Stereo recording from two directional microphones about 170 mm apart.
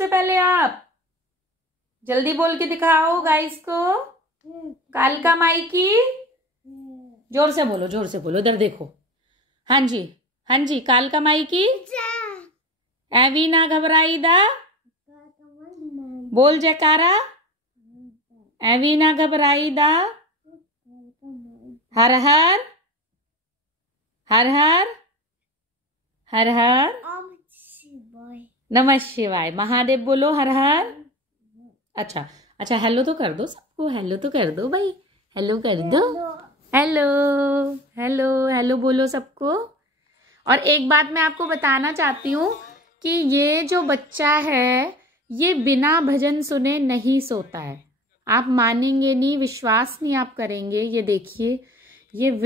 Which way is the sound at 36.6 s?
10° right (ahead or behind).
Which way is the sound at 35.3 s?
25° right (ahead or behind).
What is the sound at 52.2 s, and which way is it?
Speech, 15° right (ahead or behind).